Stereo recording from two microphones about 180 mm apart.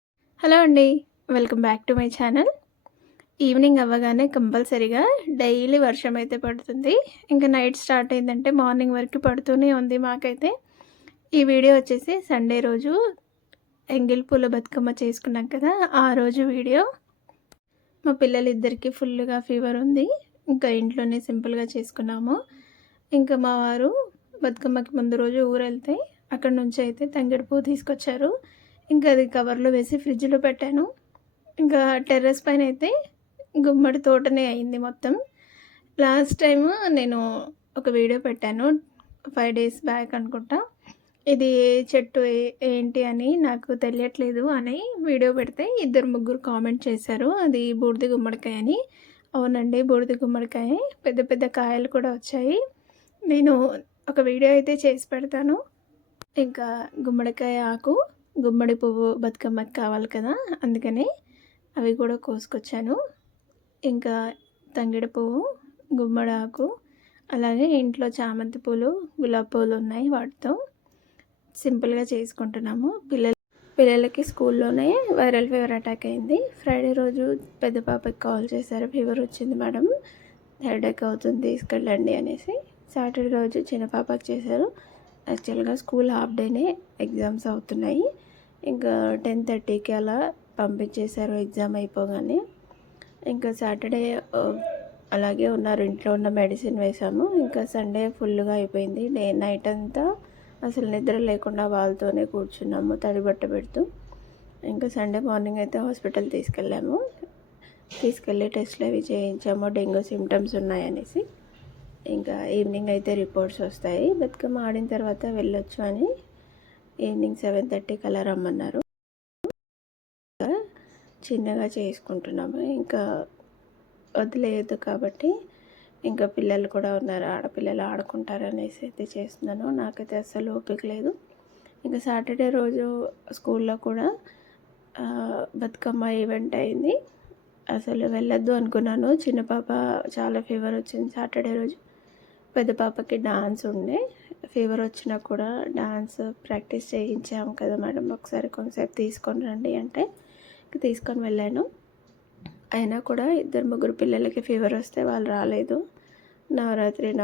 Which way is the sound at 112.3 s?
45° left (ahead or behind).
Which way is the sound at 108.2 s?
45° left (ahead or behind).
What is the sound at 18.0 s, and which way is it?
A woman's voice, 50° left (ahead or behind).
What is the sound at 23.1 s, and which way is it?
Speech, 50° left (ahead or behind).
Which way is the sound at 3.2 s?
60° left (ahead or behind).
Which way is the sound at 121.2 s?
45° left (ahead or behind).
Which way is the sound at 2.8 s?
55° left (ahead or behind).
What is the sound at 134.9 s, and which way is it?
A woman's voice, 45° left (ahead or behind).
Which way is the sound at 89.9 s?
45° left (ahead or behind).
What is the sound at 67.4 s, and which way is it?
Speech, 50° left (ahead or behind).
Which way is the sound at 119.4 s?
Centre (ahead or behind).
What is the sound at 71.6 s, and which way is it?
Speech, 50° left (ahead or behind).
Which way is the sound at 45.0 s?
55° left (ahead or behind).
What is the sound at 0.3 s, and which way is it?
A woman's voice, 55° left (ahead or behind).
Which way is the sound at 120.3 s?
50° left (ahead or behind).